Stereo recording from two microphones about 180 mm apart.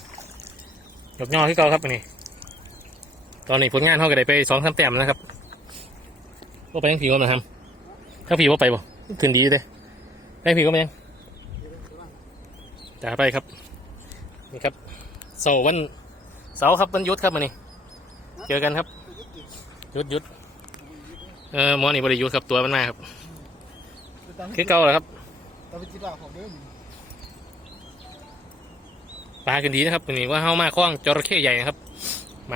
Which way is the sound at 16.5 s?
10° left (ahead or behind).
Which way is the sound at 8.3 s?
5° right (ahead or behind).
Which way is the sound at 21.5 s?
5° right (ahead or behind).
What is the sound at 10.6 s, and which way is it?
A man's voice, 15° left (ahead or behind).